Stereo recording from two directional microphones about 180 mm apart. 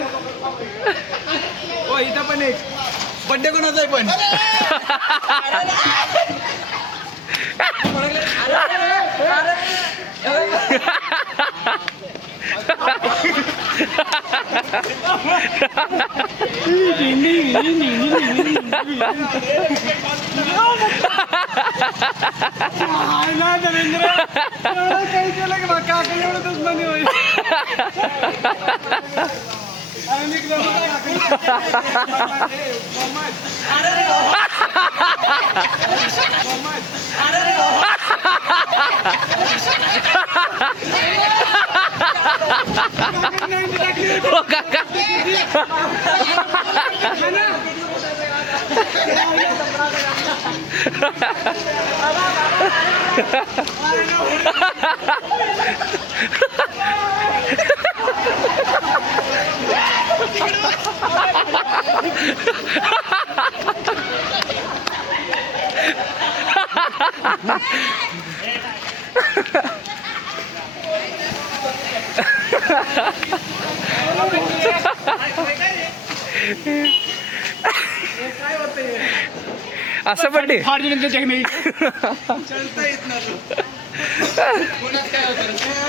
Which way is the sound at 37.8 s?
5° right (ahead or behind).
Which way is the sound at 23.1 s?
20° left (ahead or behind).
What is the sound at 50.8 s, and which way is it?
Speech, 5° right (ahead or behind).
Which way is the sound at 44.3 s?
Centre (ahead or behind).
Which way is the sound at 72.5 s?
15° right (ahead or behind).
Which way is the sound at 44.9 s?
70° right (ahead or behind).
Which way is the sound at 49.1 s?
60° right (ahead or behind).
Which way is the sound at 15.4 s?
10° right (ahead or behind).